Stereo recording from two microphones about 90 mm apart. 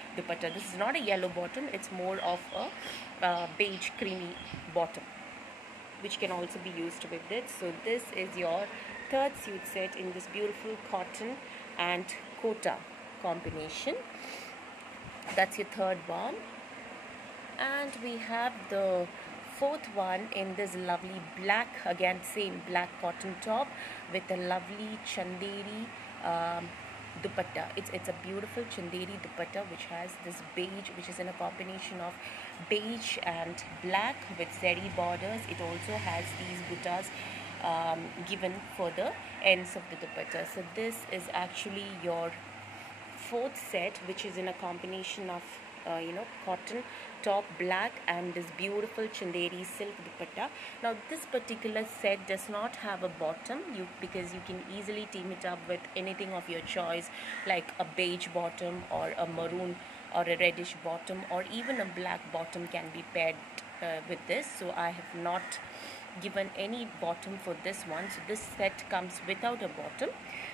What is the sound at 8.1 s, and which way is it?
Speech, 15° left (ahead or behind).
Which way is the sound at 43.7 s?
10° left (ahead or behind).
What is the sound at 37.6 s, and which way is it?
Speech, 10° left (ahead or behind).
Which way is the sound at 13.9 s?
45° left (ahead or behind).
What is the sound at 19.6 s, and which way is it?
Speech, 30° left (ahead or behind).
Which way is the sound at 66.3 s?
5° left (ahead or behind).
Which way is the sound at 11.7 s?
15° left (ahead or behind).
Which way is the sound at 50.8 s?
20° left (ahead or behind).